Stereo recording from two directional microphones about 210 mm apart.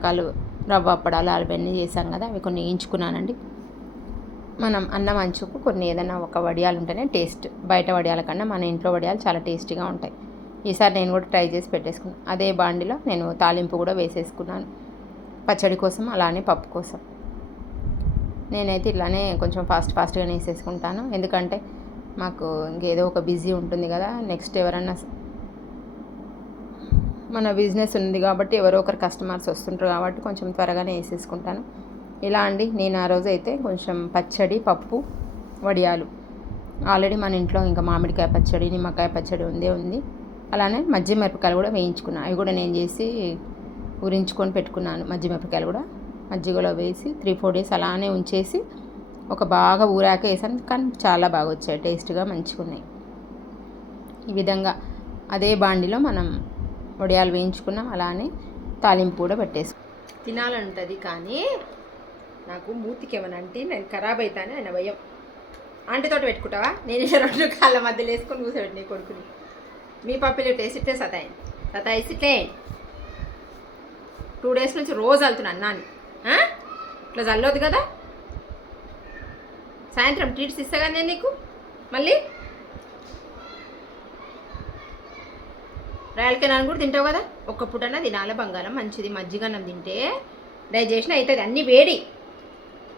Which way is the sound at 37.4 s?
10° left (ahead or behind).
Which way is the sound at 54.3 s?
10° left (ahead or behind).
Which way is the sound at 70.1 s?
10° right (ahead or behind).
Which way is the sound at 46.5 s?
10° left (ahead or behind).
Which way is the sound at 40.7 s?
10° left (ahead or behind).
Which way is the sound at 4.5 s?
5° left (ahead or behind).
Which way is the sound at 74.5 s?
5° right (ahead or behind).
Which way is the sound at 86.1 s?
5° right (ahead or behind).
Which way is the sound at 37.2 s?
15° right (ahead or behind).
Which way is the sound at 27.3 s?
5° left (ahead or behind).